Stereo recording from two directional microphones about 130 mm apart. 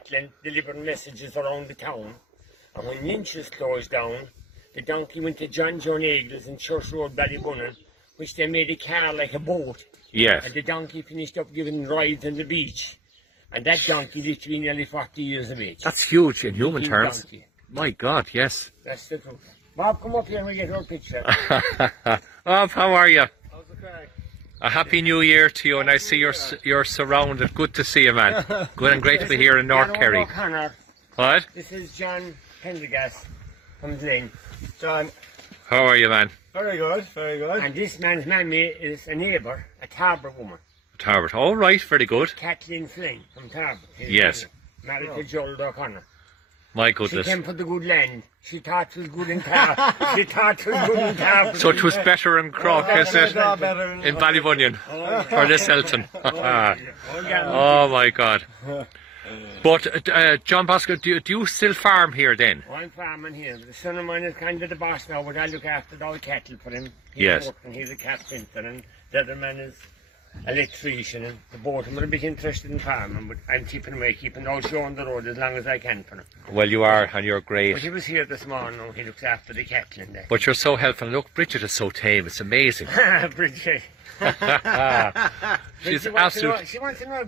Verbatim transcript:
and delivering messages around the town. And when Lynch's closed down, the donkey went to John John Eagles in Church Road, Ballybunnan, which they made a car like a boat. Yes. And the donkey finished up giving rides on the beach. And that donkey lived to be nearly forty years of age. That's huge in human terms. Donkey. My God, yes. That's the truth. Bob, come up here and we get our picture. Bob, how are you? How's the crack? A happy new year to you, and I see you're you're surrounded. Good to see you, man. Good and great to be here in North Kerry. What? This is John Pendergast from Lynn. John. How are you, man? Very good, very good. And this man's mammy is a neighbour, a Tarbert woman. Tarbert, all right, very good. Kathleen Flynn from Tarbert. Yes. Married oh. to Gerald O'Connor. My goodness. She came for the good land. She thought it was good in Tarbert. She thought it was good in Tarbert. So it was better in Crock, oh, is it? No, better in, in Ballybunion. Oh, for this Elton. oh, oh my God. But, uh, John Bosco, do, do you still farm here then? Oh, I'm farming here. The son of mine is kind of the boss now, but I look after all cattle for him. He's yes. working, he's a carpenter, and the other man is electrician, and the both of them are a bit interested in farming, but I'm keeping away, keeping all show on the road as long as I can for him. Well, you are, and you're great. But he was here this morning, and he looks after the cattle and that. But you're so helpful. Look, Bridget is so tame, it's amazing. Bridget. She's absolutely. She wants to know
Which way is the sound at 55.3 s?
5° right (ahead or behind).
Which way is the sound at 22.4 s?
15° left (ahead or behind).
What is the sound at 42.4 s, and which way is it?
Speech, 25° left (ahead or behind).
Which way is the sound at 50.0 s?
30° left (ahead or behind).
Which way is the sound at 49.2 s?
40° left (ahead or behind).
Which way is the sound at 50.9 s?
20° left (ahead or behind).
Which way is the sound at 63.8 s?
20° left (ahead or behind).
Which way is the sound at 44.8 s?
25° left (ahead or behind).